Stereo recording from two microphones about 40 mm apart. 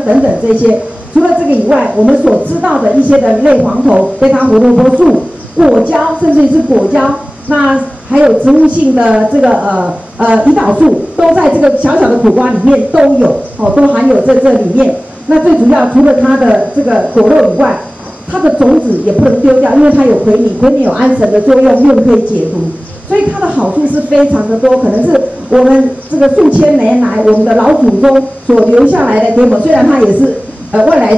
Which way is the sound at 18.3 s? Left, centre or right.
Right.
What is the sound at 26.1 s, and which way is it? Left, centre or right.
Speech, right.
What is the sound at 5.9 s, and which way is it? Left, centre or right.
A man's voice, right.